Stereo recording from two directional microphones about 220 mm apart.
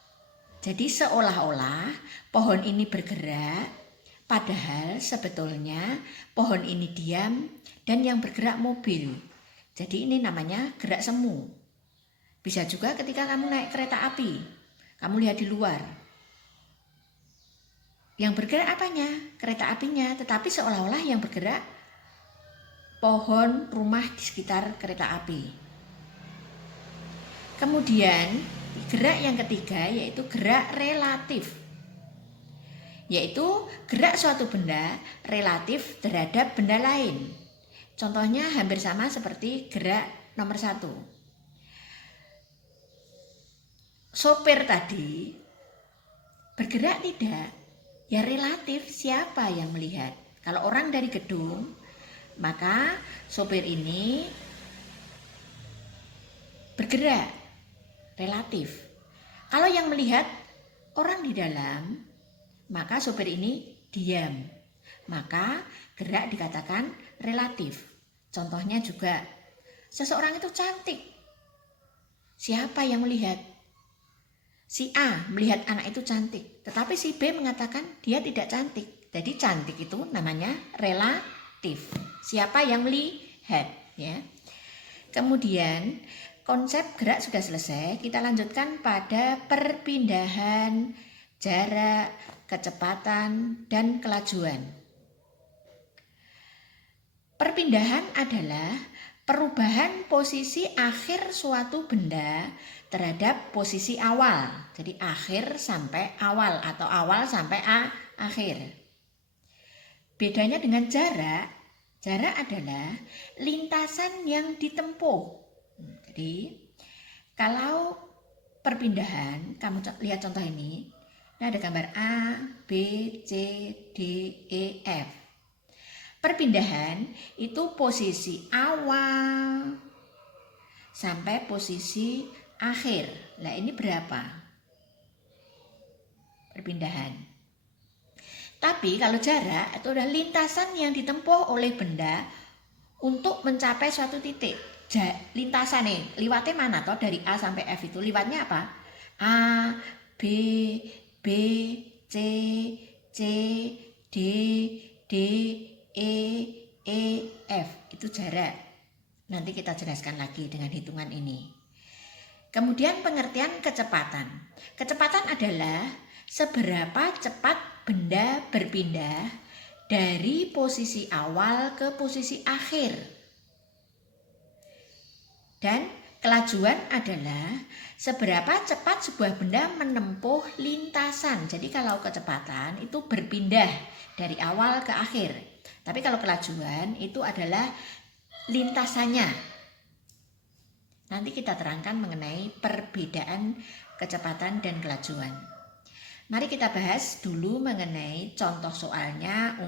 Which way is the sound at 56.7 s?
45° left (ahead or behind).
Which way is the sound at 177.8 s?
45° left (ahead or behind).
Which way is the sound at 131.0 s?
40° left (ahead or behind).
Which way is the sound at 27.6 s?
45° left (ahead or behind).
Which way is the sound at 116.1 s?
45° left (ahead or behind).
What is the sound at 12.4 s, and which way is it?
A woman's voice, 45° left (ahead or behind).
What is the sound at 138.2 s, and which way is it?
A woman's voice, 45° left (ahead or behind).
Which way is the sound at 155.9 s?
40° left (ahead or behind).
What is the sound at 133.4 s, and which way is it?
A woman's voice, 45° left (ahead or behind).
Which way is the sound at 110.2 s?
40° left (ahead or behind).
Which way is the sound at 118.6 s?
40° left (ahead or behind).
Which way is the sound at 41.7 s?
45° left (ahead or behind).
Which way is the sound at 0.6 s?
45° left (ahead or behind).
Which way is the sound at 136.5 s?
45° left (ahead or behind).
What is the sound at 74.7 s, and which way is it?
A woman's voice, 45° left (ahead or behind).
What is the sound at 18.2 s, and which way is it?
A woman's voice, 45° left (ahead or behind).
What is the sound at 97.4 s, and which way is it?
A woman's voice, 40° left (ahead or behind).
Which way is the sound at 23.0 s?
40° left (ahead or behind).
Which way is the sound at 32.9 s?
45° left (ahead or behind).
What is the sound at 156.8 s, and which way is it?
A woman's voice, 40° left (ahead or behind).